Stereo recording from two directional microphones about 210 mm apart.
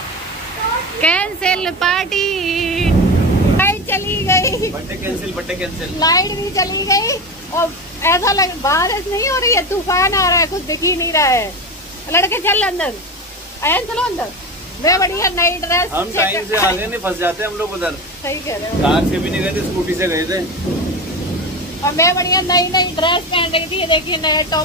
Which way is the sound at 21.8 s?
15° left (ahead or behind).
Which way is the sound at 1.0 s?
5° left (ahead or behind).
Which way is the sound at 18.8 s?
5° right (ahead or behind).